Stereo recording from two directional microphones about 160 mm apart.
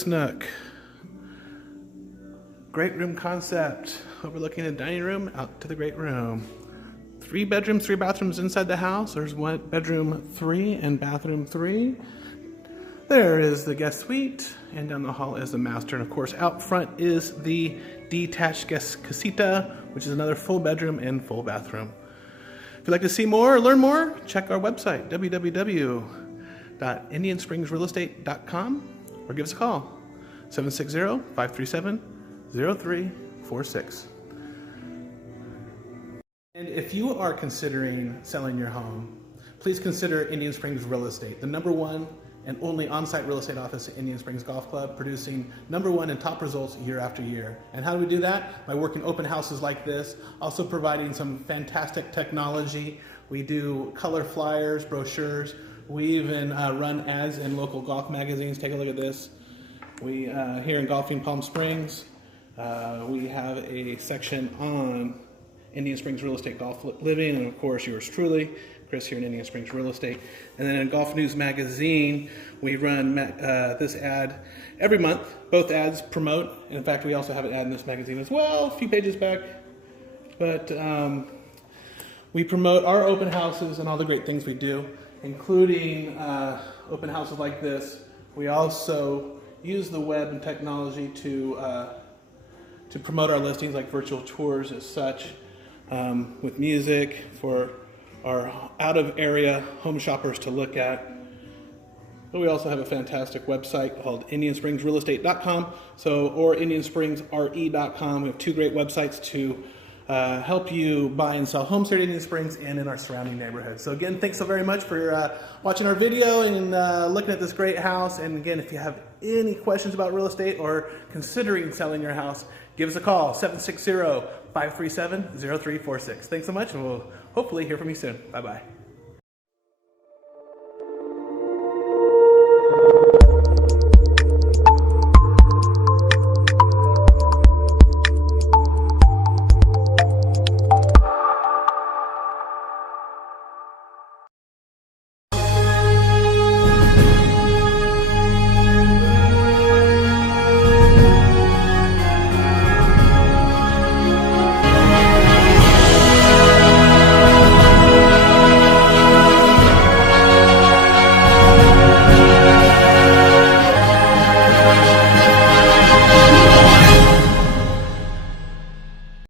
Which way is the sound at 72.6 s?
70° right (ahead or behind).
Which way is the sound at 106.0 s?
45° right (ahead or behind).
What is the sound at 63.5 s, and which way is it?
Speech, 45° right (ahead or behind).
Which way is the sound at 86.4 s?
25° right (ahead or behind).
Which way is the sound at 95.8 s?
50° right (ahead or behind).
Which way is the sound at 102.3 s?
45° right (ahead or behind).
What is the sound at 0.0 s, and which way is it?
A man's voice, centre (ahead or behind).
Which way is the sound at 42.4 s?
25° right (ahead or behind).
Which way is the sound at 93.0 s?
35° right (ahead or behind).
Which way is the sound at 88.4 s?
20° right (ahead or behind).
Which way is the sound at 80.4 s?
60° right (ahead or behind).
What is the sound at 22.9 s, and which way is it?
Speech, 5° left (ahead or behind).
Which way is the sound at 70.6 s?
80° right.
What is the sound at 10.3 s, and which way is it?
Speech, 35° left (ahead or behind).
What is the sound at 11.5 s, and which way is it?
A man's voice, 25° left (ahead or behind).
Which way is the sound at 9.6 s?
15° left (ahead or behind).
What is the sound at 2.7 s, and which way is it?
A man's voice, 10° right (ahead or behind).